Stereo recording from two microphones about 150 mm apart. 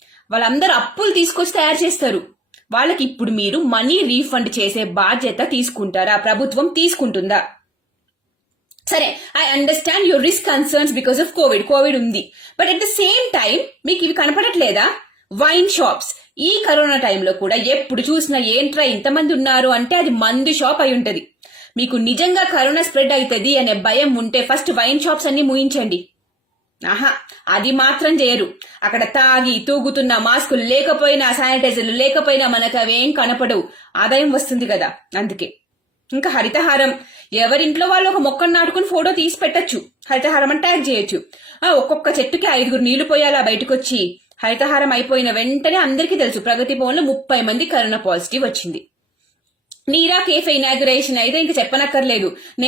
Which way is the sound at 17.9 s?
25° left (ahead or behind).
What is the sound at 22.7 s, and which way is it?
A woman's voice, 25° left (ahead or behind).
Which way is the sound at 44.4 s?
25° left (ahead or behind).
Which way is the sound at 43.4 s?
40° right (ahead or behind).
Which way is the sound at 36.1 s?
25° left (ahead or behind).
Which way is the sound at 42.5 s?
20° left (ahead or behind).